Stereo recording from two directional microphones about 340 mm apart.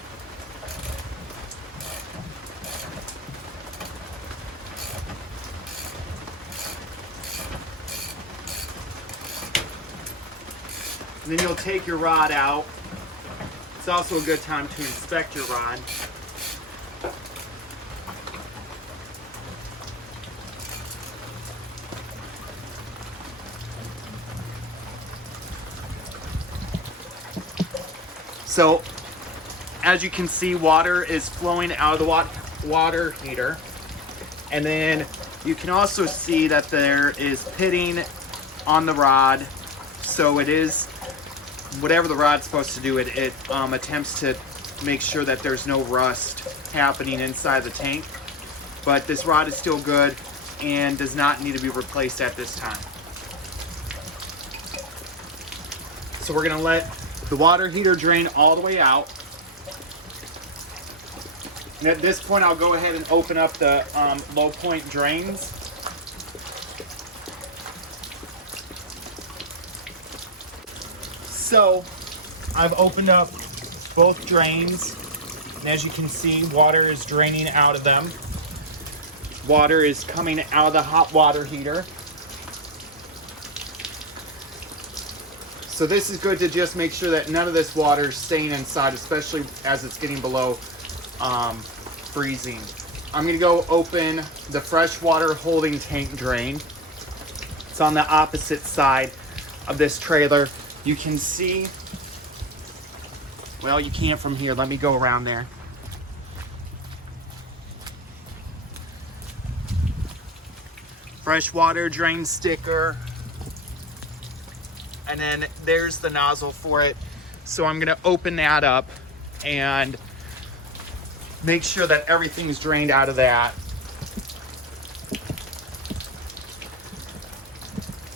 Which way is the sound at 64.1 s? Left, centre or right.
Right.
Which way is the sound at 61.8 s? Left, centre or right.
Centre.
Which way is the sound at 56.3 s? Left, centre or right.
Centre.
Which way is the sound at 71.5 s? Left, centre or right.
Right.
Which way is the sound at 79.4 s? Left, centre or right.
Right.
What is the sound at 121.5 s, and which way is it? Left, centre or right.
Speech, centre.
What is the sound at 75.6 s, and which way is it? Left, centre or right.
Speech, centre.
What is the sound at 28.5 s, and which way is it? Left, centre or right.
Speech, centre.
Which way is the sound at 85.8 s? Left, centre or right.
Centre.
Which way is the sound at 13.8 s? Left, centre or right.
Centre.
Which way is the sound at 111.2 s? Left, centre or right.
Centre.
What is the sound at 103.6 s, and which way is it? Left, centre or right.
Speech, centre.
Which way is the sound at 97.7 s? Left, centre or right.
Centre.